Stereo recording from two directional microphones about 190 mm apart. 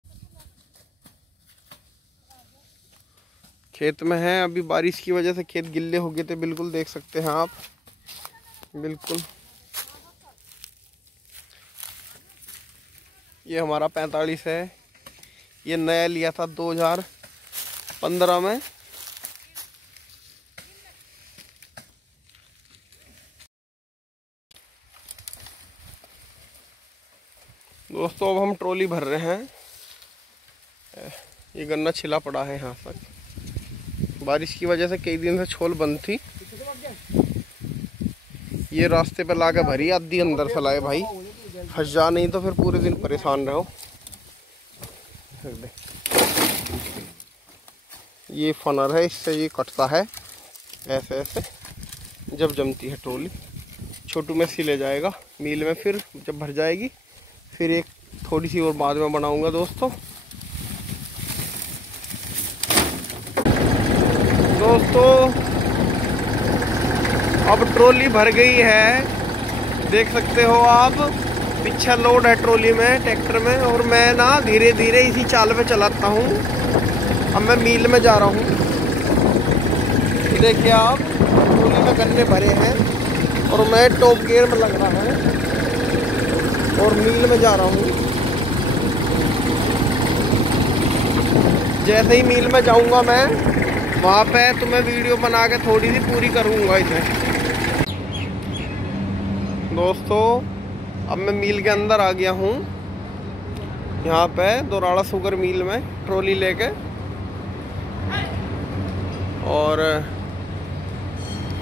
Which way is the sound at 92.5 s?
10° left (ahead or behind).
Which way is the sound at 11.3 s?
5° right (ahead or behind).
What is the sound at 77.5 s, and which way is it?
Speech, 5° right (ahead or behind).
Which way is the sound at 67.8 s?
5° right (ahead or behind).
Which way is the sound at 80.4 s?
10° left (ahead or behind).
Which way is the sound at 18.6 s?
20° right (ahead or behind).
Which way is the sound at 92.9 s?
5° right (ahead or behind).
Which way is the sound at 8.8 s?
5° left (ahead or behind).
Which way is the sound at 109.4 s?
5° right (ahead or behind).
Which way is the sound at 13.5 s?
Centre (ahead or behind).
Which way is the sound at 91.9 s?
10° right (ahead or behind).